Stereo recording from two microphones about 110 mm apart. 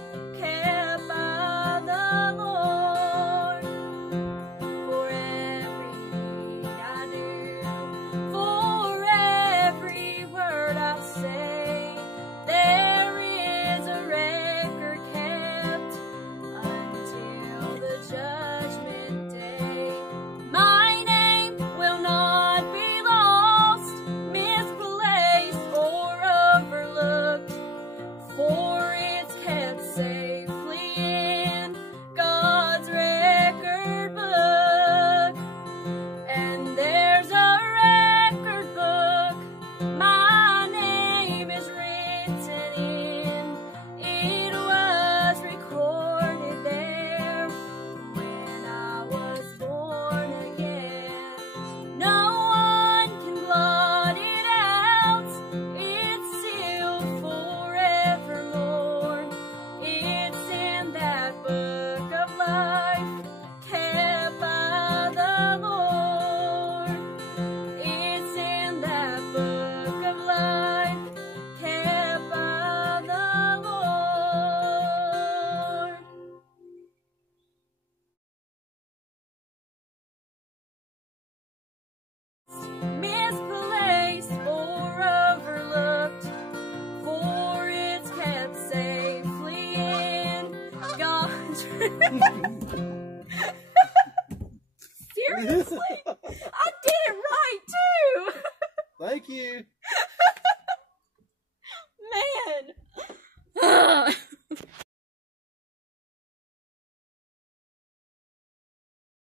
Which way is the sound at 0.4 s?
30° right (ahead or behind).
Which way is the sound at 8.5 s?
30° right (ahead or behind).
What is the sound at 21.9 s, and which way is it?
Music, 30° right (ahead or behind).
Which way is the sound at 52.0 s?
25° right (ahead or behind).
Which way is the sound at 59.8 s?
30° right (ahead or behind).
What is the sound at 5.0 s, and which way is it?
Music, 30° right (ahead or behind).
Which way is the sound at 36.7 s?
30° right (ahead or behind).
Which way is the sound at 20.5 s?
25° right (ahead or behind).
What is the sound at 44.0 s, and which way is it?
Music, 25° right (ahead or behind).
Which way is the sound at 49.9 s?
30° right (ahead or behind).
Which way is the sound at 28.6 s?
30° right (ahead or behind).